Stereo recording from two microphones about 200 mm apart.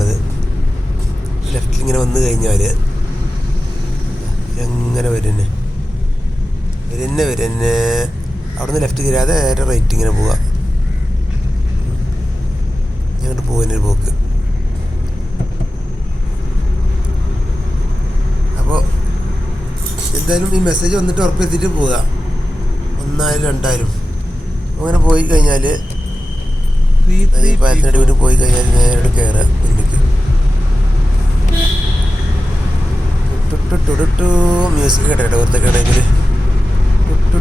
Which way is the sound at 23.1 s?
Centre (ahead or behind).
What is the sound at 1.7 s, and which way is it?
Speech, centre (ahead or behind).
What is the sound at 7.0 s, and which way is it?
Speech, centre (ahead or behind).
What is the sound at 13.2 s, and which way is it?
Speech, 5° right (ahead or behind).